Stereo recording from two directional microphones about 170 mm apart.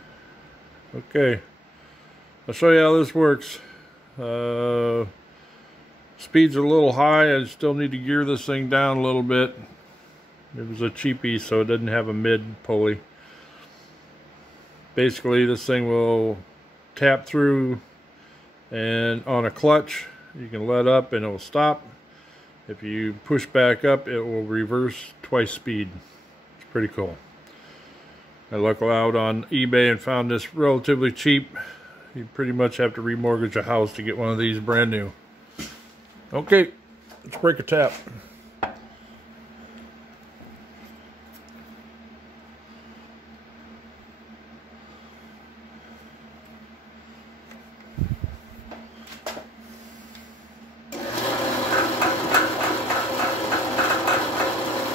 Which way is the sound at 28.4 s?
Centre (ahead or behind).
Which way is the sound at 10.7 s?
5° left (ahead or behind).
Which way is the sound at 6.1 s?
Centre (ahead or behind).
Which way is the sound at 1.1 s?
Centre (ahead or behind).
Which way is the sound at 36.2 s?
5° right (ahead or behind).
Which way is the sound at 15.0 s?
Centre (ahead or behind).